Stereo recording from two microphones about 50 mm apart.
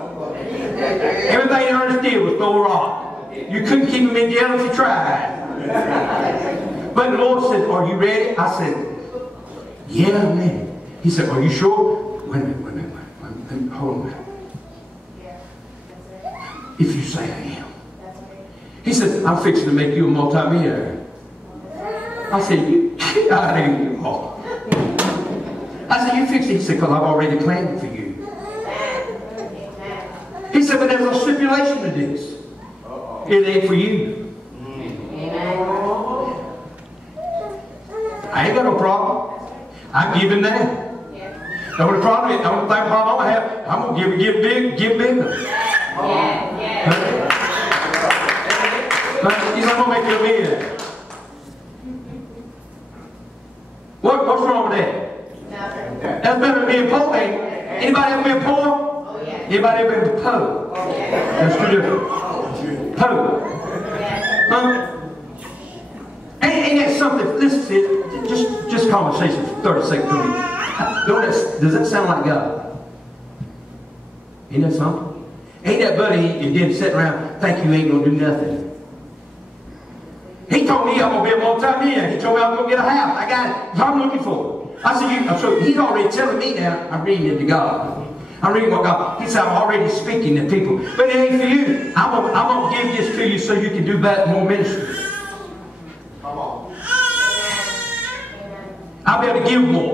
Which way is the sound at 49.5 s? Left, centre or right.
Centre.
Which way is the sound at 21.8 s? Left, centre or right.
Right.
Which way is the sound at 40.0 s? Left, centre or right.
Centre.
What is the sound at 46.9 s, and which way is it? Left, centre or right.
Speech, centre.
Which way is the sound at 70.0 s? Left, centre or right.
Right.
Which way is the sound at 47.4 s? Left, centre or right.
Right.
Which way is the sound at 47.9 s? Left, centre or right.
Centre.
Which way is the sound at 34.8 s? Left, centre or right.
Centre.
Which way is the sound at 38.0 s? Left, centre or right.
Right.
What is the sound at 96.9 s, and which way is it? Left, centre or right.
Baby cry, right.